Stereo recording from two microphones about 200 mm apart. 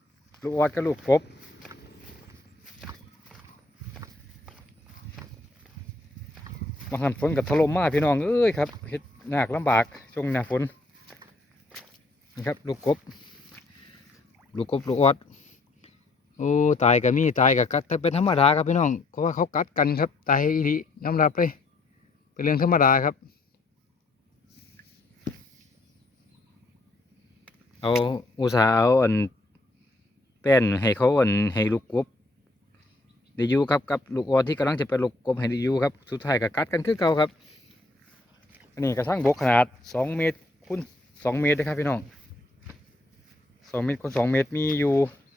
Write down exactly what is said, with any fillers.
ลูกออดกับลูกกบมาหันฝนกับถล่มมาพี่น้องเอ้ยครับเฮ็ดยากลำบากช่วงหน้าฝนนี่ครับลูกกบลูกกบลูกออดโอ้ตายกับมีตายกับกัดแต่เป็นธรรมดาครับพี่น้องเพราะว่าเขากัดกันครับตายอีดีน้ำรับเลยเป็นเรื่องธรรมดาครับเอาอุตส่าห์เอาอันแป้นให้เขาอันให้ลูกกบได้อยู่ครับกับลูกออดที่กำลังจะไปลูกกบให้ได้อยู่ครับสุดท้ายกับกัดกันคือเก่าครับอันนี้กระทั่งบกขนาดสองเมตรคูณสองเมตรนะครับพี่น้องสองเมตรคูณสองเมตรมีอยู่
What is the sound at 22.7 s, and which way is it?
Speech, 45° left (ahead or behind).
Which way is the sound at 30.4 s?
10° left (ahead or behind).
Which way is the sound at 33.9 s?
10° left (ahead or behind).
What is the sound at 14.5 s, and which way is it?
Speech, 30° left (ahead or behind).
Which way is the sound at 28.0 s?
20° left (ahead or behind).